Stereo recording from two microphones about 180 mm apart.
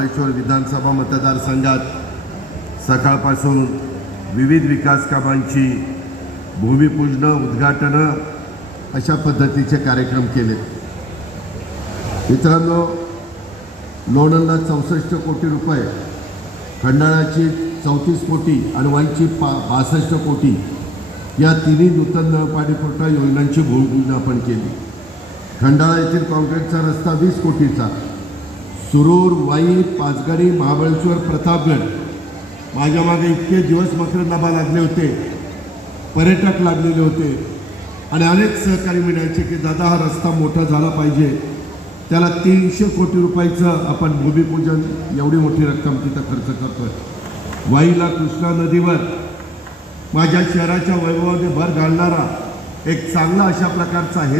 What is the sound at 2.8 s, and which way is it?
A man's voice, 60° left (ahead or behind).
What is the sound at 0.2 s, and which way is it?
A man's voice, 60° left (ahead or behind).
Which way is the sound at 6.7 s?
55° left (ahead or behind).